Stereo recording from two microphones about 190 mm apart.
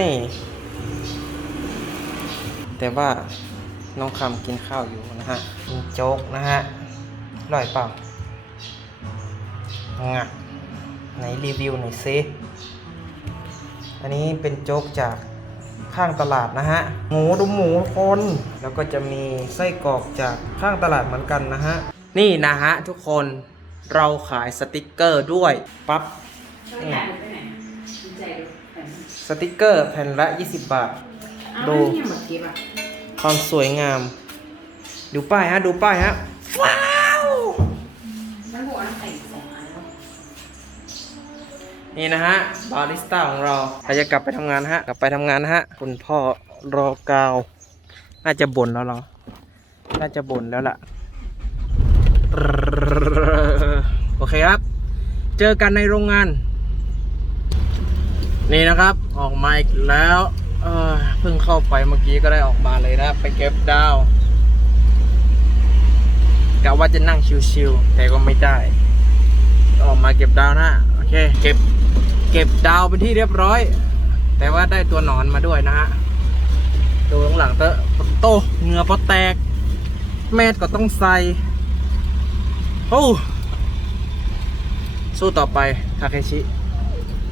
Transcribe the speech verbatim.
แต่ว่าน้องคำกินข้าวอยู่นะฮะกินโจ๊กนะฮะอร่อยเปล่างัดไหนรีวิวหน่อยซิอันนี้เป็นโจ๊กจากข้างตลาดนะฮะหมูดูหมูคนแล้วก็จะมีไส้กรอกจากข้างตลาดเหมือนกันนะฮะนี่นะฮะทุกคนเราขายสติกเกอร์ด้วยปั๊บสติกเกอร์แผ่นละยี่สิบบาทดูความสวยงามดูป้ายฮะดูป้ายฮะว้าวนี่นะฮะบาริสต้าของเราใครจะกลับไปทำงานฮะกลับไปทำงานฮะคุณพ่อรอกาวน่าจะบ่นแล้วเหรอน่าจะบ่นแล้วล่ะโอเคครับเจอกันในโรงงานนี่นะครับออกมาอีกแล้วเออเพิ่งเข้าไปเมื่อกี้ก็ได้ออกมาเลยนะไปเก็บดาวกะว่าจะนั่งชิวๆแต่ก็ไม่ได้ออกมาเก็บดาวนะโอเคเก็บเก็บดาวเป็นที่เรียบร้อยแต่ว่าได้ตัวหนอนมาด้วยนะฮะดูข้างหลังเตอะโตเหงื่อพอแตกแมสก็ต้องใส่โอ้สู้ต่อไปทาเคชิ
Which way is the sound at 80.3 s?
Centre (ahead or behind).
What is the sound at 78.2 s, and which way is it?
Speech, centre (ahead or behind).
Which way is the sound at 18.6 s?
5° left (ahead or behind).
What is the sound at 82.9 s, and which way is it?
Speech, 5° left (ahead or behind).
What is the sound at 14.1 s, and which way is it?
Speech, 20° right (ahead or behind).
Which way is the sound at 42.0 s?
5° right (ahead or behind).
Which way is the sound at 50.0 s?
20° left (ahead or behind).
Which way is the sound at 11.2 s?
5° left (ahead or behind).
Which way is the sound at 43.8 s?
Centre (ahead or behind).